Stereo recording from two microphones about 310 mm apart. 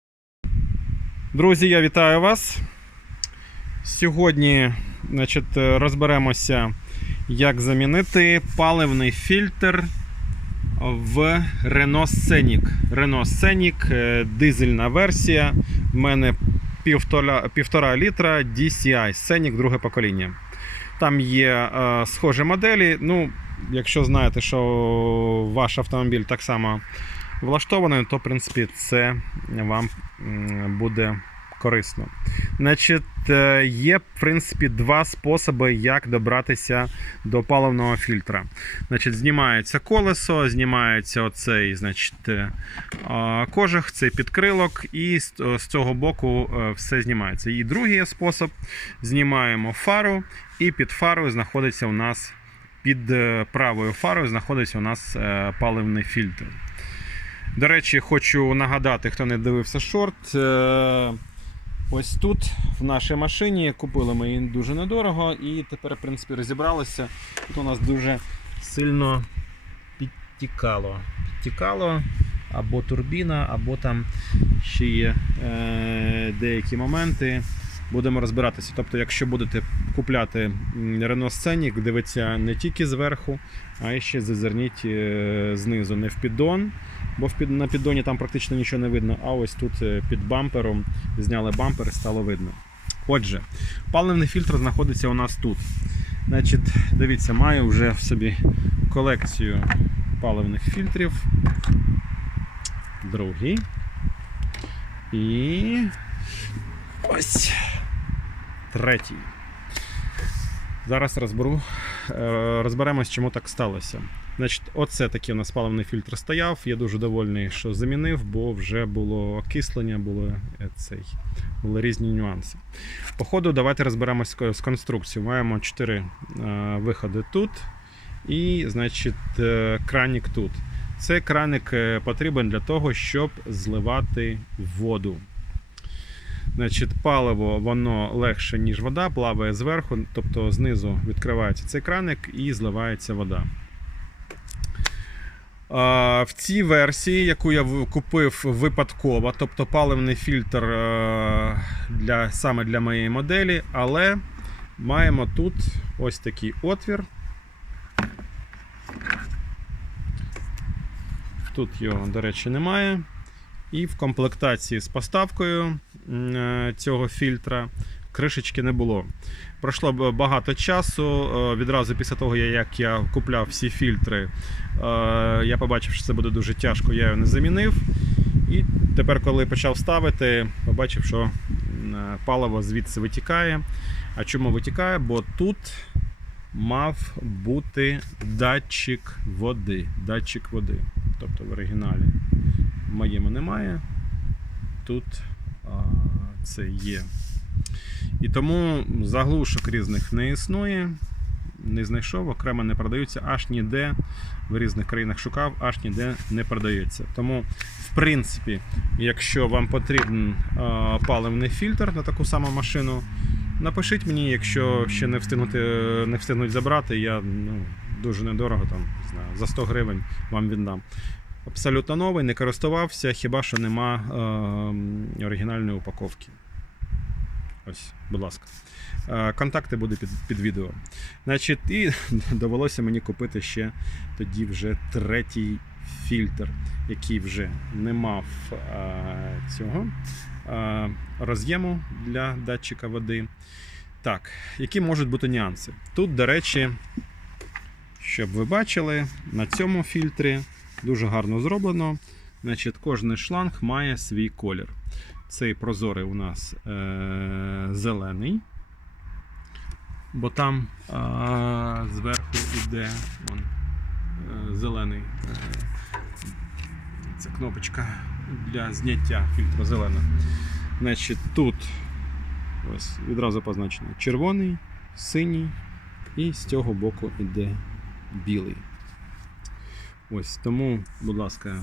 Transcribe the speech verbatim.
Друзі, я вітаю вас. Сьогодні, значить, розберемося, як замінити паливний фільтр в Renault Scenic. Renault Scenic, дизельна версія. В мене півтора, півтора літра ді сі ай, Scenic друге покоління. Там є е, схожі моделі. Ну, якщо знаєте, що ваш автомобіль так само влаштований, то, в принципі, це вам буде корисно. Значить, є, в принципі, два способи, як добратися до паливного фільтра. Значить, знімається колесо, знімається оцей, значить, кожух, цей підкрилок, і з цього боку все знімається. І другий спосіб, знімаємо фару, і під фарою знаходиться у нас, під правою фарою знаходиться у нас паливний фільтр. До речі, хочу нагадати, хто не дивився шорт, ось тут, в нашій машині, купили ми її дуже недорого, і тепер, в принципі, розібралися. Тут у нас дуже сильно підтікало. Підтікало або турбіна, або там ще є е, деякі моменти. Будемо розбиратися. Тобто, якщо будете купляти Renault Scenic, дивіться не тільки зверху, а ще зазирніть е, знизу. Не в піддон, бо в під, на піддоні там практично нічого не видно, а ось тут під бампером зняли бампер і стало видно. Отже, паливний фільтр знаходиться у нас тут. Значить, дивіться, маю вже в собі колекцію паливних фільтрів. Другий. І ось третій. Зараз розберу, розберемось, чому так сталося. Значить, оце такий у нас паливний фільтр стояв. Я дуже довольний, що замінив, бо вже було окислення, було, цей, були різні нюанси. По ходу давайте розберемось з конструкцією. Маємо чотири е, виходи тут і, значить, е, краник тут. Цей краник потрібен для того, щоб зливати воду. Значить, паливо, воно легше, ніж вода, плаває зверху, тобто знизу відкривається цей краник і зливається вода. В цій версії, яку я купив випадково, тобто паливний фільтр для, саме для моєї моделі, але маємо тут ось такий отвір. Тут його, до речі, немає. І в комплектації з поставкою цього фільтра кришечки не було. Пройшло багато часу, відразу після того, як я купляв всі фільтри, я побачив, що це буде дуже тяжко, я його не замінив. І тепер, коли почав ставити, побачив, що паливо звідси витікає. А чому витікає? Бо тут мав бути датчик води. Датчик води. Тобто в оригіналі в моєму немає. Тут а, це є. І тому заглушок різних не існує, не знайшов, окремо не продаються, аж ніде, в різних країнах шукав, аж ніде не продається. Тому, в принципі, якщо вам потрібен а, паливний фільтр на таку саму машину, напишіть мені, якщо ще не встигнути, не встигнуть забрати, я ну, дуже недорого, там, не знаю, за сто гривень вам віддам. Абсолютно новий, не користувався, хіба що нема е, оригінальної упаковки. Ось, будь ласка. Е, контакти будуть під, під відео. Значить, і довелося мені купити ще тоді вже третій фільтр, який вже не мав е, цього е, роз'єму для датчика води. Так, які можуть бути нюанси? Тут, до речі, щоб ви бачили, на цьому фільтрі дуже гарно зроблено. Значить, кожний шланг має свій колір. Цей прозорий у нас е- зелений, бо там е- зверху йде вон, е- зелений. Е- це кнопочка для зняття фільтру зелена. Значить, тут ось відразу позначено червоний, синій і з цього боку йде білий. Ось, тому, будь ласка,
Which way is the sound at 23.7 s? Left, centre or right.
Centre.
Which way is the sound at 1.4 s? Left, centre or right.
Centre.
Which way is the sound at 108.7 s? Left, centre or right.
Centre.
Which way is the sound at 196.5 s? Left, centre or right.
Centre.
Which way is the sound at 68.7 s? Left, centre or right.
Centre.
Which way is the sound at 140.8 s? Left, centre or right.
Centre.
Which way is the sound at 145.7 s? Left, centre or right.
Centre.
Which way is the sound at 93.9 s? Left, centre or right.
Centre.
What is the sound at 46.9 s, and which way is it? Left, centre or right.
Speech, centre.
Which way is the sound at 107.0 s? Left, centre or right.
Left.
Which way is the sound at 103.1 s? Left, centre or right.
Centre.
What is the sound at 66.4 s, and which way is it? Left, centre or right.
Speech, centre.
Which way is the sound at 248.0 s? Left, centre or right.
Centre.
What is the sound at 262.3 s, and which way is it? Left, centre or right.
Speech, left.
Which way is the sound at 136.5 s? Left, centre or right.
Centre.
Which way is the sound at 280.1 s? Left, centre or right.
Centre.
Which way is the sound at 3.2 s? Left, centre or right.
Centre.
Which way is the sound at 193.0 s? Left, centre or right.
Centre.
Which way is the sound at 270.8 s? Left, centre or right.
Centre.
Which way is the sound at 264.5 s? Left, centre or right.
Centre.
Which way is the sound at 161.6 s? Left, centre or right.
Centre.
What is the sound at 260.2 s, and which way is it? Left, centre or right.
Speech, centre.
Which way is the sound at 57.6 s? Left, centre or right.
Centre.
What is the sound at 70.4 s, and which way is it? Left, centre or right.
Speech, centre.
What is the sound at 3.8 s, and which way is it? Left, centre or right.
Speech, centre.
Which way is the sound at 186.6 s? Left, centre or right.
Centre.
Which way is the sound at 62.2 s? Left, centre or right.
Centre.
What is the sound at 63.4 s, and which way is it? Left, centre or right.
Speech, centre.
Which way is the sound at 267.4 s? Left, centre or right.
Centre.